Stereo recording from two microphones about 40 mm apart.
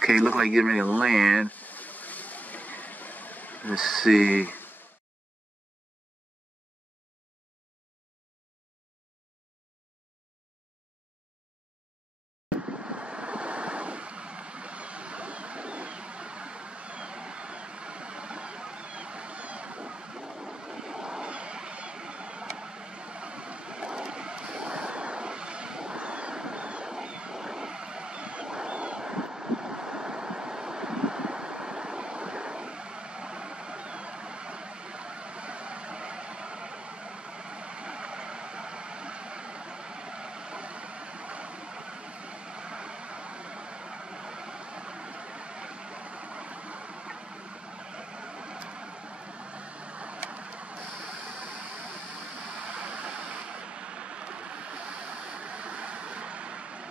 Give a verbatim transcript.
Okay, look like you're ready to land. Let's see.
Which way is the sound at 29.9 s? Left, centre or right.
Right.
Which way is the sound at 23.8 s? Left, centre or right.
Right.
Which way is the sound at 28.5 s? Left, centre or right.
Right.